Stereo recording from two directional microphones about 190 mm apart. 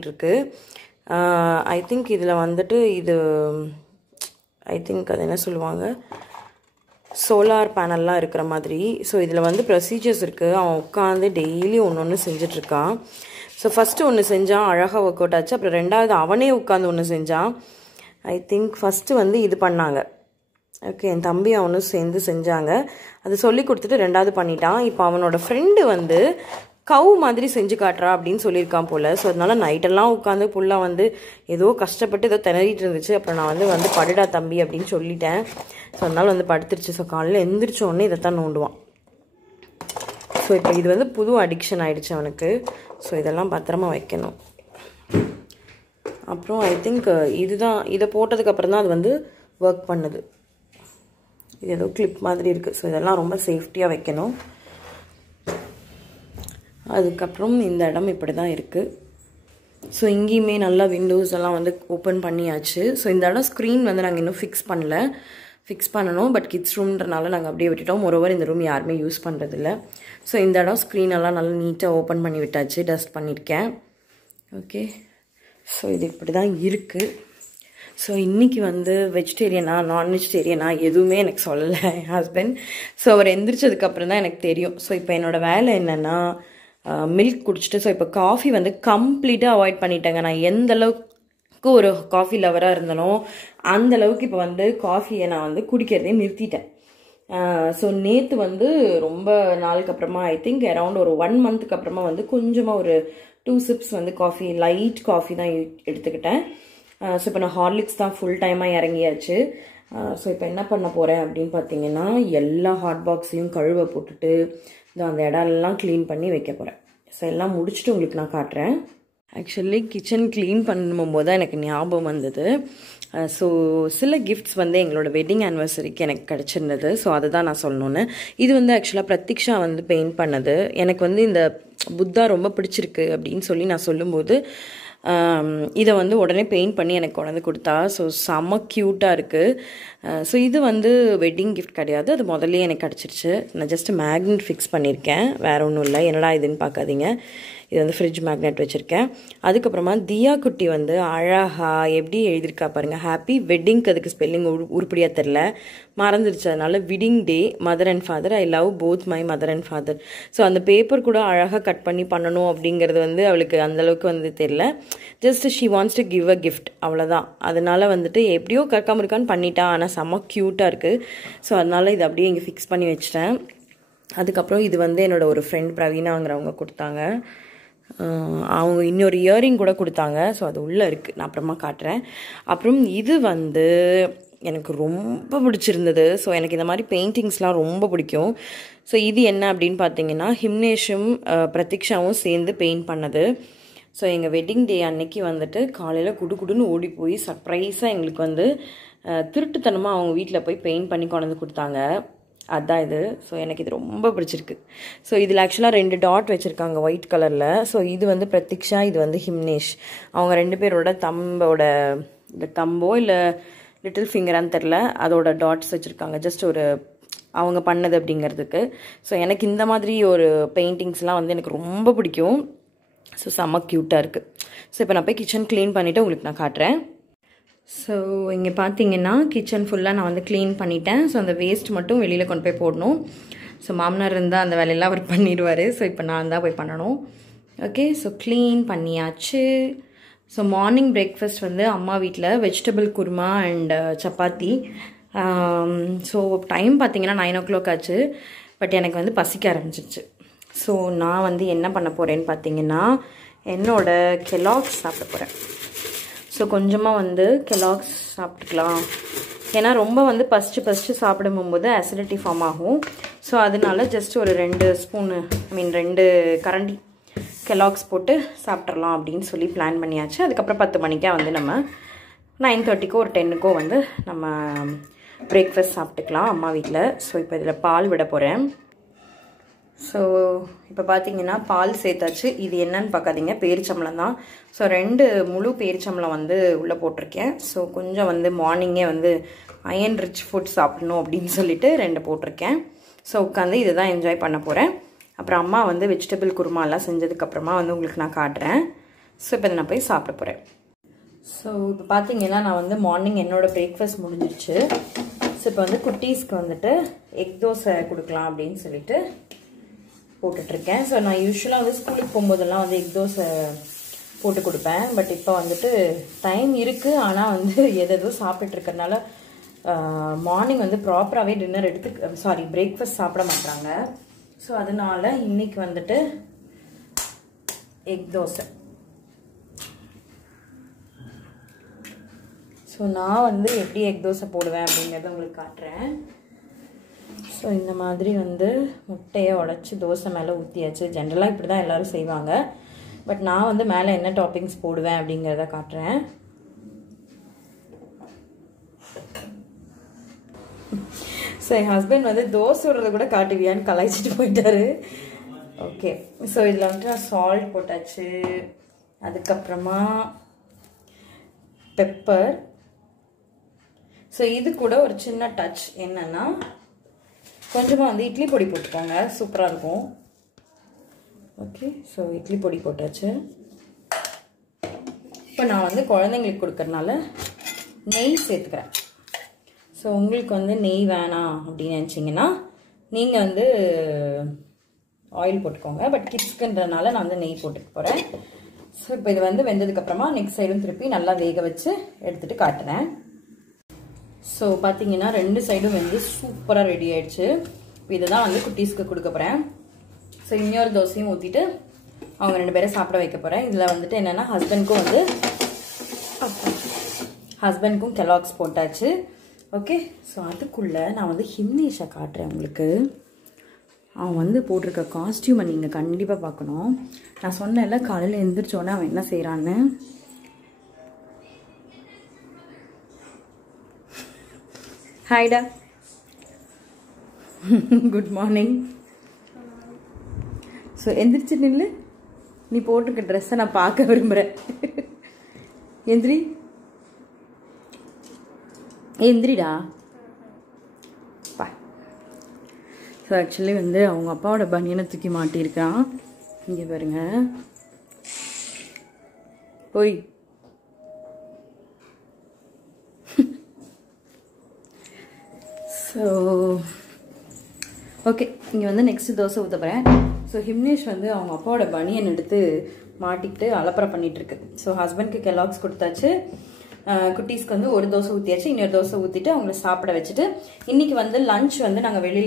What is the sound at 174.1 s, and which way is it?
A woman's voice, 20° right (ahead or behind).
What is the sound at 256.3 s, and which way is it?
A woman's voice, centre (ahead or behind).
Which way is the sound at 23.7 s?
15° left (ahead or behind).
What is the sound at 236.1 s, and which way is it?
A woman's voice, centre (ahead or behind).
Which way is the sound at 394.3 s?
35° left (ahead or behind).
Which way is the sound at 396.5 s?
35° left (ahead or behind).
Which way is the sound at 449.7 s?
10° right (ahead or behind).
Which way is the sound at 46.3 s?
10° left (ahead or behind).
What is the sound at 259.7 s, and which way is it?
Speech, centre (ahead or behind).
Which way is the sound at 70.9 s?
Centre (ahead or behind).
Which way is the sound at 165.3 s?
10° right (ahead or behind).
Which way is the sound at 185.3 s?
Centre (ahead or behind).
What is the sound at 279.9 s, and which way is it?
Speech, 10° right (ahead or behind).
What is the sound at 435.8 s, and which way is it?
Speech, 15° right (ahead or behind).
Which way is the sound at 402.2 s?
35° left (ahead or behind).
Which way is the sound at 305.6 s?
30° left (ahead or behind).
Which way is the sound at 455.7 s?
Centre (ahead or behind).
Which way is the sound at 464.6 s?
35° left (ahead or behind).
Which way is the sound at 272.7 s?
5° left (ahead or behind).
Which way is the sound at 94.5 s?
10° right (ahead or behind).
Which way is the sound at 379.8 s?
40° left (ahead or behind).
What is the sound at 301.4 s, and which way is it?
Speech, 20° left (ahead or behind).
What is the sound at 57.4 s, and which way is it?
Speech, centre (ahead or behind).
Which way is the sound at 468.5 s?
30° left (ahead or behind).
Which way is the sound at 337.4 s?
20° left (ahead or behind).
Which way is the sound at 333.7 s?
10° left (ahead or behind).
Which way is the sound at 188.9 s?
Centre (ahead or behind).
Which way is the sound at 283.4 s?
10° left (ahead or behind).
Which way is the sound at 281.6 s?
Centre (ahead or behind).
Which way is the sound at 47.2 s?
5° left (ahead or behind).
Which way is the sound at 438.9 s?
15° right (ahead or behind).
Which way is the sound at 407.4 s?
35° left (ahead or behind).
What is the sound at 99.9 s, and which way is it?
Speech, 5° right (ahead or behind).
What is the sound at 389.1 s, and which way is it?
A woman's voice, 25° left (ahead or behind).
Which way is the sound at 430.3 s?
15° right (ahead or behind).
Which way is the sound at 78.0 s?
Centre (ahead or behind).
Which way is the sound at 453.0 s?
5° right (ahead or behind).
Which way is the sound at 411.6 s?
15° left (ahead or behind).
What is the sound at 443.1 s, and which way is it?
Speech, 10° right (ahead or behind).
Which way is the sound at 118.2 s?
10° right (ahead or behind).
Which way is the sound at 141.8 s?
5° right (ahead or behind).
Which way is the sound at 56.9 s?
20° left (ahead or behind).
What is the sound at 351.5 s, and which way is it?
A woman's voice, 30° left (ahead or behind).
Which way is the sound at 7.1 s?
Centre (ahead or behind).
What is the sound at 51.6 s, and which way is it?
Speech, 10° left (ahead or behind).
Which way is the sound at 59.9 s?
5° right (ahead or behind).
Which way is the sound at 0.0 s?
Centre (ahead or behind).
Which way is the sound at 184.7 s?
15° right (ahead or behind).